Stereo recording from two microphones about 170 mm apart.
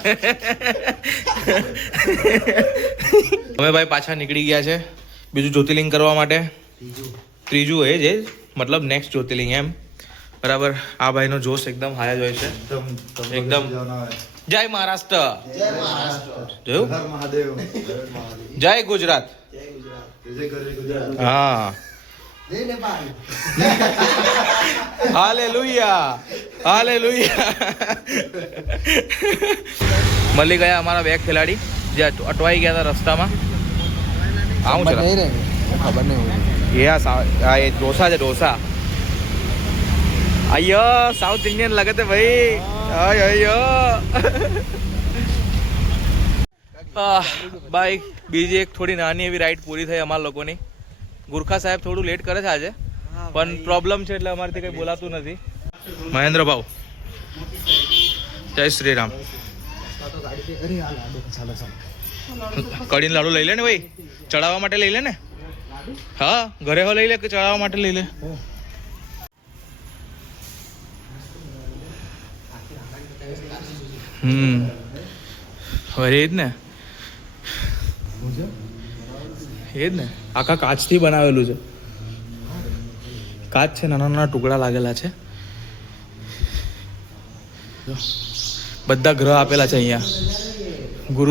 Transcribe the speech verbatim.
અમે ભાઈ પાછા નીકળી ગયા છે બીજું જ્યોતિર્લિંગ કરવા માટે. ત્રીજું એ જ મતલબ નેક્સ્ટ જ્યોતિર્લિંગ એમ. બરાબર. આ ભાઈનો જોશ એકદમ હાઈ જ હોય છે. એકદમ જય મહારાષ્ટ્ર. જય મહારાષ્ટ્ર. જોયું? હર મહાદેવ. જય ગુજરાત. જય ગુજરાત. હા. હાલેલુયા. હાલેલુયા. મળી ગયા અમારા બે ખેલાડી જે અટવાઈ ગયા હતા રસ્તામાં. આવું છે ખબર નહીં. એ આ એ ઢોસા છે ઢોસા. અయ్యో સાઉથ ઇન્ડિયન લગે તે ભાઈ. અయ్యో ભાઈ બીજી એક થોડી નાની એવી રાઈડ પૂરી થઈ અમારા લોકોની. ગુરખા સાહેબ થોડું લેટ કરે છે આજે પણ પ્રોબ્લેમ છે એટલે અમારાથી કંઈ બોલાતું નથી. મહેન્દ્ર ભાવ જય શ્રી રામ. કઢીને લાડુ લઈ લે ને ભાઈ. ચડાવવા માટે લઈ લે ને. હા ઘરે હો લઈ લે કે ચડાવવા માટે લઈ લે. હમ હવે એ જ ને એ જ ને આખા કાચથી બનાવેલું છે. કાચ છે નાના નાના ટુકડા લાગેલા છે. બધા ગ્રહ આપેલા છે અહીંયા. ગુરુ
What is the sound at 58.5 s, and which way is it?
A man's voice, 10° right (ahead or behind).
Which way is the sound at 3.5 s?
5° left (ahead or behind).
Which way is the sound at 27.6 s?
20° left (ahead or behind).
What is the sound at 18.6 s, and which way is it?
A man's voice, 5° left (ahead or behind).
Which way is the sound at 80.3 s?
35° left (ahead or behind).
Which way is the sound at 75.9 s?
Centre (ahead or behind).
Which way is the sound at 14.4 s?
10° left (ahead or behind).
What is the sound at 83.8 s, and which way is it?
A man's voice, 30° left (ahead or behind).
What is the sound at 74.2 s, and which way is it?
Speech, 5° left (ahead or behind).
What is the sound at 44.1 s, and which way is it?
Speech, 15° left (ahead or behind).